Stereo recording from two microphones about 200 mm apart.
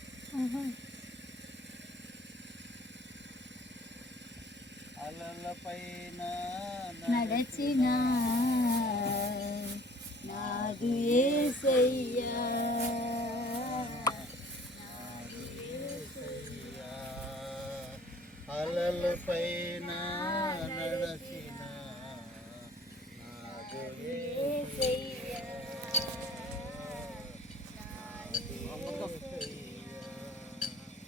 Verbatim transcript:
అలలపైన నడచిన నాదు యేసయ్యా, నాదు యేసయ్యా. అలలపైన నడచిన నాదు యేసయ్యా, నాదు యేసయ్యా.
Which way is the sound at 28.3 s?
Centre (ahead or behind).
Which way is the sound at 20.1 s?
20° left (ahead or behind).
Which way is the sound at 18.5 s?
5° left (ahead or behind).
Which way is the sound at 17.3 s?
Centre (ahead or behind).